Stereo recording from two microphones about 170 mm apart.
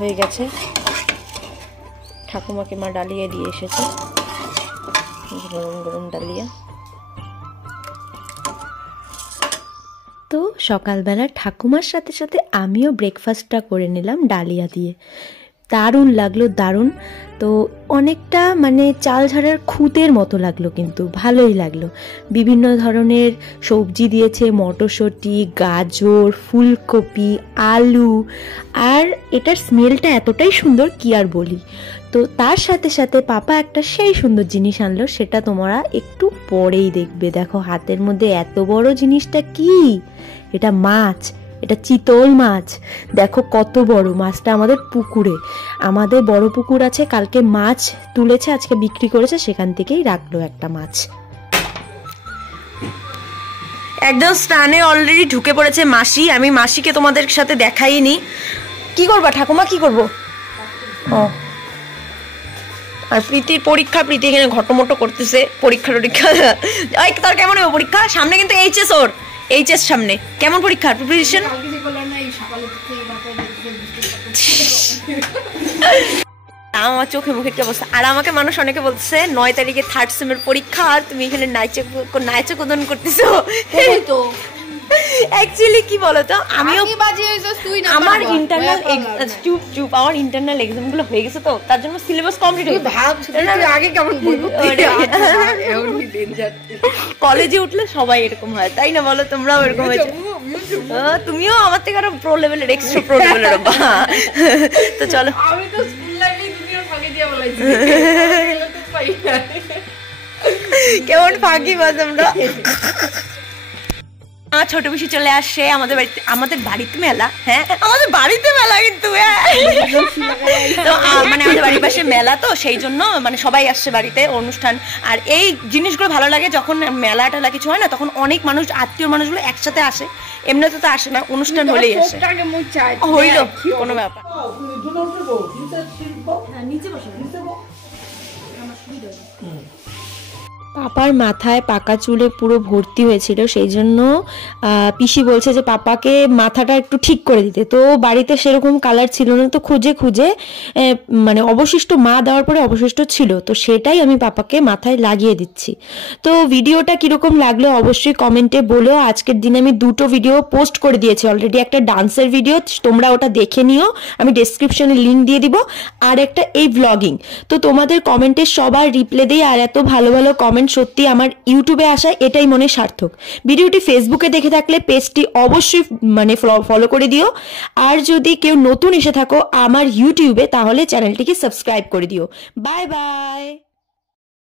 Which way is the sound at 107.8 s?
15° right (ahead or behind).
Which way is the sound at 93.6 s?
20° right (ahead or behind).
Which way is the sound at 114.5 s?
5° left (ahead or behind).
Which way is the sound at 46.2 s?
25° left (ahead or behind).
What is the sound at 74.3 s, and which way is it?
Music, 5° left (ahead or behind).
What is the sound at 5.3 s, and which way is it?
Speech, centre (ahead or behind).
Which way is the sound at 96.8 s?
15° left (ahead or behind).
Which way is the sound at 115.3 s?
5° left (ahead or behind).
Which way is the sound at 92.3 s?
5° left (ahead or behind).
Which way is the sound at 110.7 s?
15° right (ahead or behind).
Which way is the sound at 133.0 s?
15° left (ahead or behind).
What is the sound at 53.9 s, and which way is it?
A woman's voice, 10° right (ahead or behind).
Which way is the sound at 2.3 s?
5° right (ahead or behind).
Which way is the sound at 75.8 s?
5° left (ahead or behind).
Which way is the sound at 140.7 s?
40° left (ahead or behind).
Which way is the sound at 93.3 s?
5° left (ahead or behind).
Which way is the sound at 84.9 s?
20° left (ahead or behind).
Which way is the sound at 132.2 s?
90° right.